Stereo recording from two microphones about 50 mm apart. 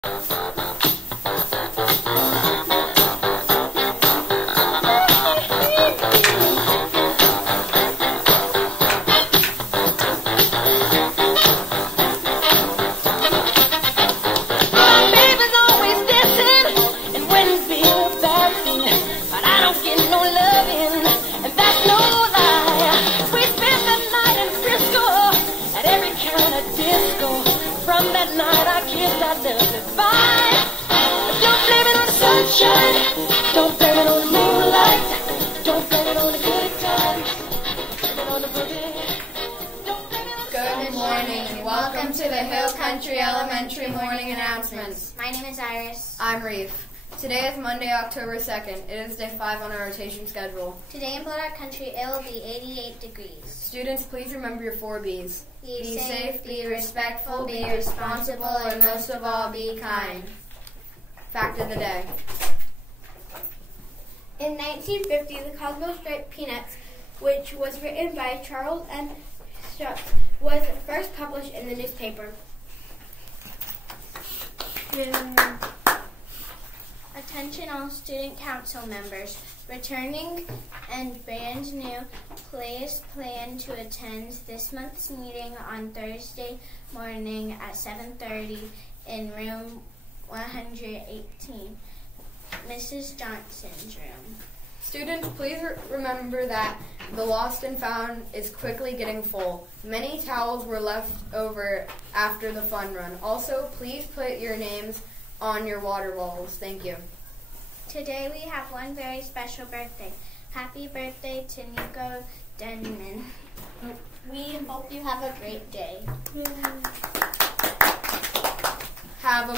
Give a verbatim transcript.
Welcome to the Hill Country Elementary morning announcements. My name is Iris. I'm Reef. Today is Monday, October second. It is day five on our rotation schedule. Today in Blood Art Country, it will be eighty-eight degrees. Students, please remember your four B's. Be, be safe, be respectful, be responsible, and most of all, be kind. Fact of the day. In nineteen fifty, the Cosmo Striped Peanuts, which was written by Charles M. Schulz, was first published in the newspaper. Yeah. Attention all student council members. Returning and brand new players plan to attend this month's meeting on Thursday morning at seven thirty in room one hundred eighteen, Missus Johnson's room. Students, please re remember that the lost and found is quickly getting full. Many towels were left over after the fun run. Also, please put your names on your water bottles. Thank you. Today we have one very special birthday. Happy birthday to Nico Denman. We hope you have a great day. Have a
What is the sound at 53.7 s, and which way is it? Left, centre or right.
A woman's voice, centre.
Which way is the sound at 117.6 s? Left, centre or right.
Right.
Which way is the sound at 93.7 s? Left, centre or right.
Centre.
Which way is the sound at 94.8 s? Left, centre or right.
Centre.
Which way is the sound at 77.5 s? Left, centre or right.
Centre.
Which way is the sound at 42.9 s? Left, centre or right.
Centre.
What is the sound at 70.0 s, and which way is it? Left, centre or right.
A woman's voice, centre.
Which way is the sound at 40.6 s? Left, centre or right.
Left.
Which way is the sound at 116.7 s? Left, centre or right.
Right.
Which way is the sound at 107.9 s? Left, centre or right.
Centre.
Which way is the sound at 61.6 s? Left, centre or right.
Centre.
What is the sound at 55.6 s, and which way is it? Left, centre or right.
A woman's voice, centre.